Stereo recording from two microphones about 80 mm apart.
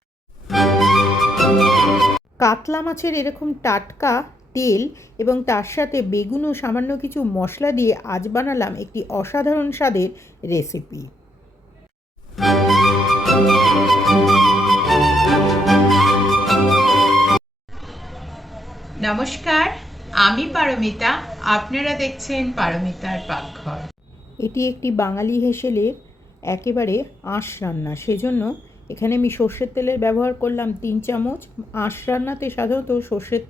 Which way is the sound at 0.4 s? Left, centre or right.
Centre.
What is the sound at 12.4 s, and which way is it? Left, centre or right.
Music, centre.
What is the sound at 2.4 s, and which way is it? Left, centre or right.
A woman's voice, left.